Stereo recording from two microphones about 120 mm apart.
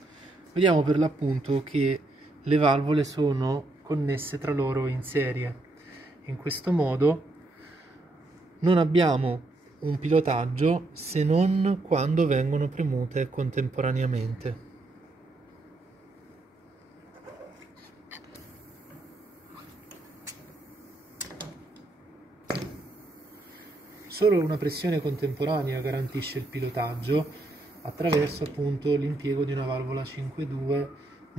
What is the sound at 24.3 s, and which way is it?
Speech, 35° right (ahead or behind).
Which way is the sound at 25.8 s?
30° right (ahead or behind).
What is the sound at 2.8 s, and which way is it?
Speech, 40° right (ahead or behind).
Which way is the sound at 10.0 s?
65° right (ahead or behind).